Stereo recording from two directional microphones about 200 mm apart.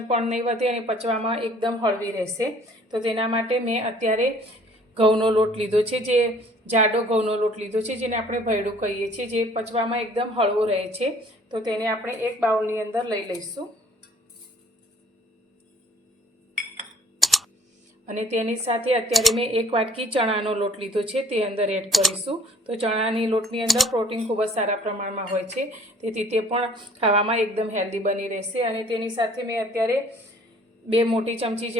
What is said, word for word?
પણ નહીં વધે અને પચવામાં એકદમ હળવી રહેશે. તો તેના માટે મેં અત્યારે ઘઉંનો લોટ લીધો છે, જે જાડો ઘઉંનો લોટ લીધો છે, જેને આપણે ભૈડું કહીએ છીએ, જે પચવામાં એકદમ હળવો રહે છે. તો તેને આપણે એક બાઉલની અંદર લઈ લઈશું અને તેની સાથે અત્યારે મેં એક વાટકી ચણાનો લોટ લીધો છે, તે અંદર એડ કરીશું. તો ચણાની લોટની અંદર પ્રોટીન ખૂબ જ સારા પ્રમાણમાં હોય છે, તેથી તે પણ ખાવામાં એકદમ હેલ્ધી બની રહેશે. અને તેની સાથે મેં અત્યારે બે મોટી ચમચી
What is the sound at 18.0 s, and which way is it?
A woman's voice, 35° right (ahead or behind).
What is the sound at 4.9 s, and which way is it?
A woman's voice, 25° right (ahead or behind).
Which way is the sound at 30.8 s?
25° right (ahead or behind).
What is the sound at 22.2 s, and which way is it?
A woman's voice, 30° right (ahead or behind).